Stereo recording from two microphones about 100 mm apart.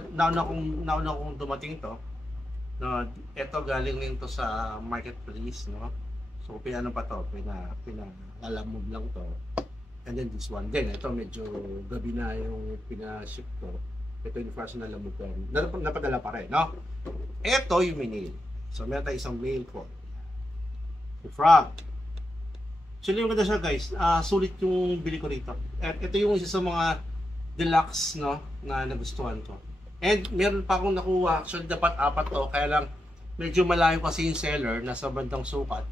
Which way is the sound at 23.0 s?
Centre (ahead or behind).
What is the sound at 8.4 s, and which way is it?
Speech, 5° right (ahead or behind).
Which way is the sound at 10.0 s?
5° right (ahead or behind).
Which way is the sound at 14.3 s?
15° right (ahead or behind).